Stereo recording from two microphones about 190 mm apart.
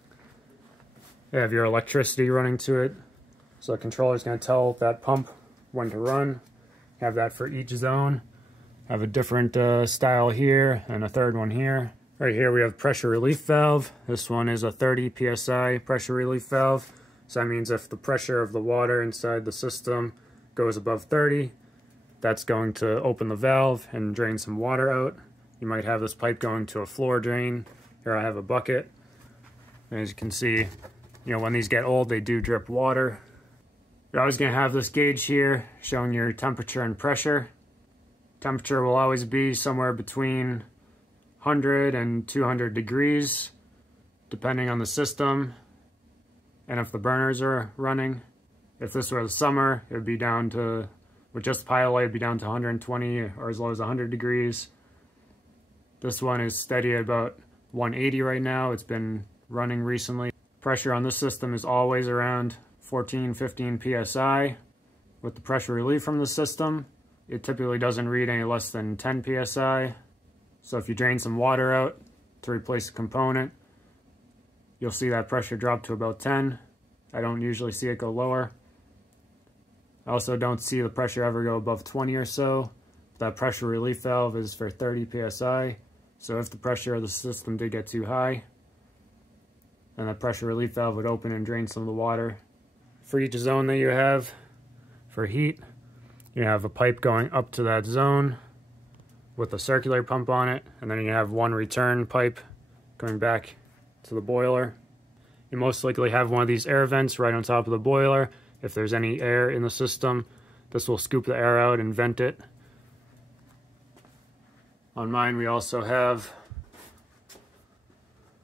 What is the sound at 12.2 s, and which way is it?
Speech, 5° left (ahead or behind).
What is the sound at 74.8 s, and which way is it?
Speech, 10° left (ahead or behind).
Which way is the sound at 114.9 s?
5° right (ahead or behind).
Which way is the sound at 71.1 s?
10° left (ahead or behind).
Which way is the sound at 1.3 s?
10° left (ahead or behind).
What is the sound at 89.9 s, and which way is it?
Speech, 15° left (ahead or behind).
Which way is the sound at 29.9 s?
Centre (ahead or behind).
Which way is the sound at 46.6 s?
10° left (ahead or behind).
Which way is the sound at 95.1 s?
10° right (ahead or behind).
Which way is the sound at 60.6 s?
10° left (ahead or behind).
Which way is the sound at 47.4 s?
10° left (ahead or behind).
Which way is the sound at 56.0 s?
10° left (ahead or behind).